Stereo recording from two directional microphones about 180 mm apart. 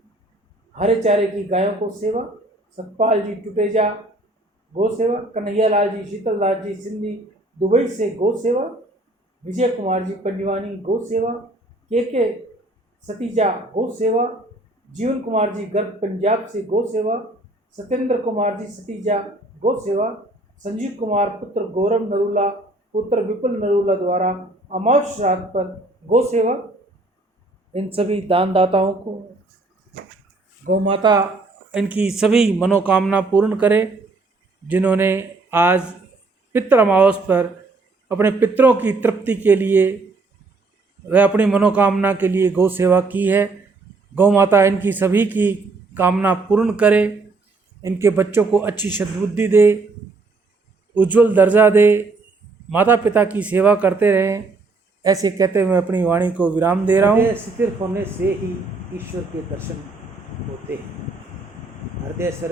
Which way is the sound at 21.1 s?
40° right (ahead or behind).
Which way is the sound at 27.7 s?
35° right (ahead or behind).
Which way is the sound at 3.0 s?
40° right (ahead or behind).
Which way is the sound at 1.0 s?
35° right (ahead or behind).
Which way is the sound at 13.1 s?
35° right (ahead or behind).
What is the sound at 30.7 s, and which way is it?
Speech, 30° right (ahead or behind).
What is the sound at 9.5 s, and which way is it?
Speech, 40° right (ahead or behind).